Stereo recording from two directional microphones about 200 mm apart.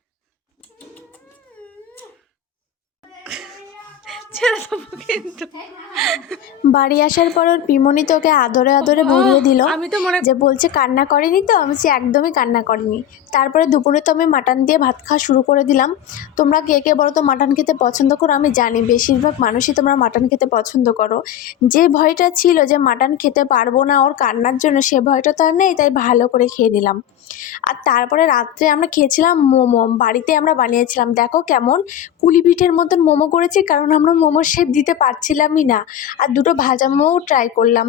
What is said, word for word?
বাড়ি আসার পর ওর পিমনি তোকে আদরে আদরে ভরিয়ে দিল। আমি তো মনে যে বলছে কান্না করেনি তো, আমি সে একদমই কান্না করেনি। তারপরে দুপুরে তো আমি মাটন দিয়ে ভাত খাওয়া শুরু করে দিলাম। তোমরা কে কে বলো তো মাটন খেতে পছন্দ করো? আমি জানি বেশিরভাগ মানুষই তোমরা মাটন খেতে পছন্দ করো। যে ভয়টা ছিল যে মাটন খেতে পারবো না ওর কান্নার জন্য, সে ভয়টা তো আর নেই, তাই ভালো করে খেয়ে নিলাম। আর তারপরে রাত্রে আমরা খেয়েছিলাম মোমো, বাড়িতে আমরা বানিয়েছিলাম। দেখো কেমন কুলি পিঠের মতন মোমো করেছি, কারণ আমরা মোমোর শেপ দিতে পারছিলামই না। আর দুটো ভাজা মোমোও ট্রাই করলাম।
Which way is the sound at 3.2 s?
5° right (ahead or behind).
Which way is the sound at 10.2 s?
45° left (ahead or behind).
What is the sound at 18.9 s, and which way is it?
A woman's voice, 40° left (ahead or behind).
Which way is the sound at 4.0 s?
Centre (ahead or behind).